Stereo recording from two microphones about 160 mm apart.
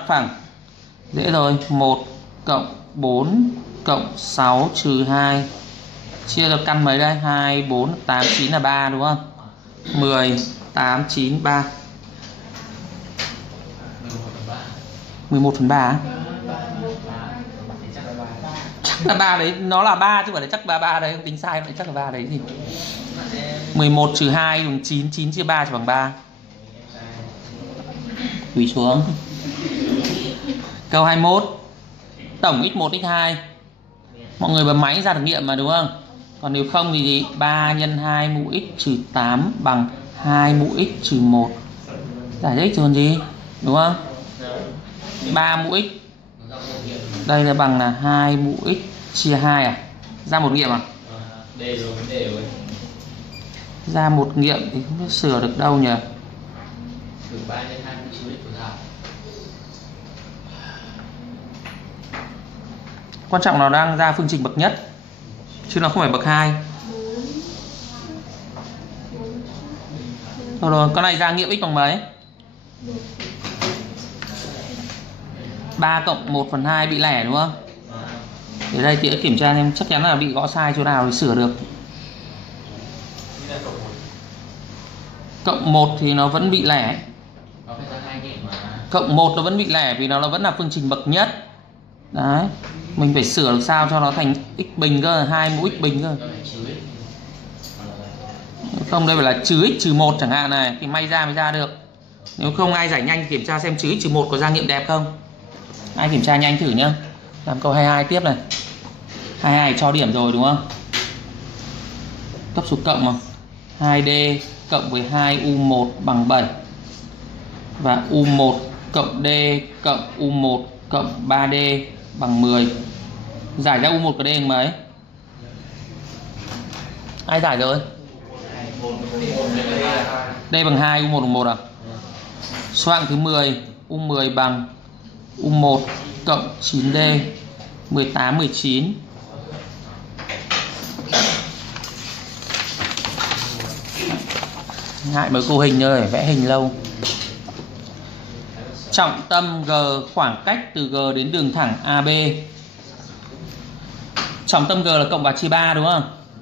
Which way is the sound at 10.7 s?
25° right (ahead or behind).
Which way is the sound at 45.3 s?
25° right (ahead or behind).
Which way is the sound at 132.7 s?
25° right (ahead or behind).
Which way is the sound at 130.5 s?
30° right (ahead or behind).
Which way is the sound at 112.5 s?
40° right (ahead or behind).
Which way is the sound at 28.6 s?
40° right (ahead or behind).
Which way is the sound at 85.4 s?
30° right (ahead or behind).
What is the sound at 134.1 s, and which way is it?
A man's voice, 25° right (ahead or behind).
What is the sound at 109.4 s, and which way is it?
Speech, 40° right (ahead or behind).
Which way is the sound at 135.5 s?
30° right (ahead or behind).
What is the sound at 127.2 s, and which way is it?
A man's voice, 30° right (ahead or behind).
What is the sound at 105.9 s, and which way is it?
Speech, 40° right (ahead or behind).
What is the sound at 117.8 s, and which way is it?
Speech, 40° right (ahead or behind).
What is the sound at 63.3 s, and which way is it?
Speech, 15° right (ahead or behind).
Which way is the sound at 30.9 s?
25° right (ahead or behind).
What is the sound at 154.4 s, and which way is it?
Speech, 35° right (ahead or behind).